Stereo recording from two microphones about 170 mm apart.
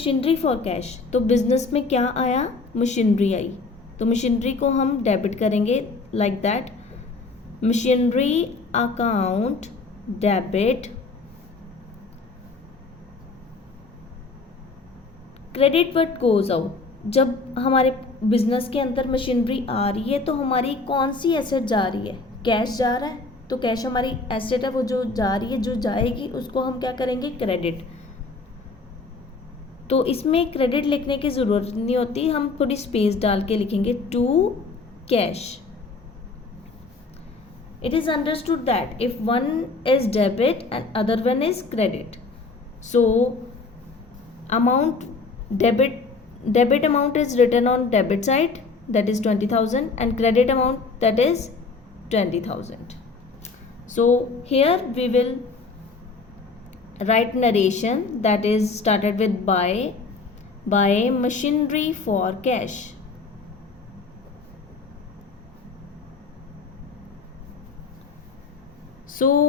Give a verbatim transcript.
Machinery for cash, तो business में क्या आया, मशीनरी आई, तो मशीनरी को हम डेबिट करेंगे like that, machinery account debit, credit what goes out, जब हमारे बिजनेस के अंदर मशीनरी आ रही है तो हमारी कौन सी एसेट जा रही है, कैश जा रहा है, तो कैश हमारी एसेट है, वो जो जा रही है, जो जाएगी उसको हम क्या करेंगे, क्रेडिट। तो इसमें क्रेडिट लिखने की ज़रूरत नहीं होती, हम थोड़ी स्पेस डाल के लिखेंगे to cash. It is understood that if one is debit and other one is credit, so amount debit debit amount is written on debit side, that is twenty thousand, and credit amount, that is twenty thousand. So here we will write narration that is started with buy buy machinery for cash. So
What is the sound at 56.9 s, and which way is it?
A woman's voice, 40° left (ahead or behind).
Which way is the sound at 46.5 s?
40° left (ahead or behind).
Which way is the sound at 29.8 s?
35° left (ahead or behind).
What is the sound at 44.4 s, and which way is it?
A woman's voice, 45° left (ahead or behind).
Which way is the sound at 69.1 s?
50° left (ahead or behind).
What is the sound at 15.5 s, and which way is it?
A woman's voice, 35° left (ahead or behind).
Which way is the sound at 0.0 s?
35° left (ahead or behind).